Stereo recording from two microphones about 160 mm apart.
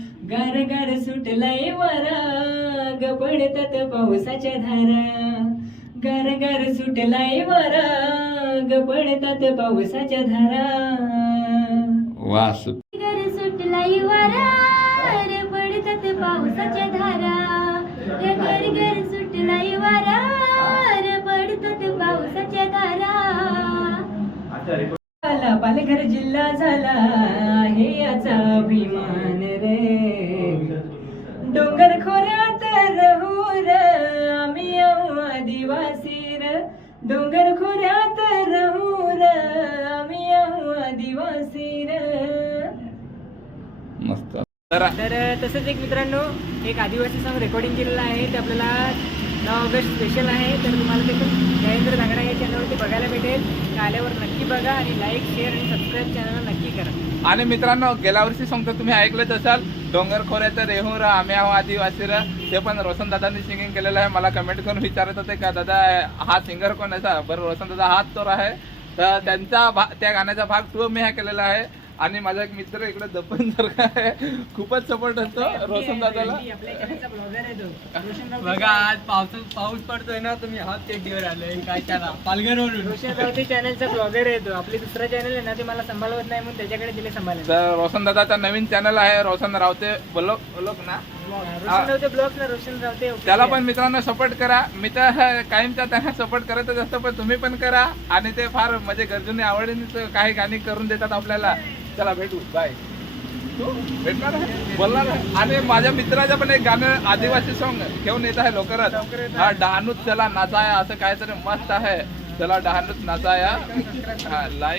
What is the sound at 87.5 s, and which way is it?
Speech, 15° right (ahead or behind).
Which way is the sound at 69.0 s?
15° right (ahead or behind).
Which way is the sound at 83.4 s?
10° right (ahead or behind).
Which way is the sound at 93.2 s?
15° right (ahead or behind).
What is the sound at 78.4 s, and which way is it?
Speech, centre (ahead or behind).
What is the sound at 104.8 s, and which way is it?
Speech, 15° right (ahead or behind).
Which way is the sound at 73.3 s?
20° right (ahead or behind).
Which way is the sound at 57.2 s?
15° right (ahead or behind).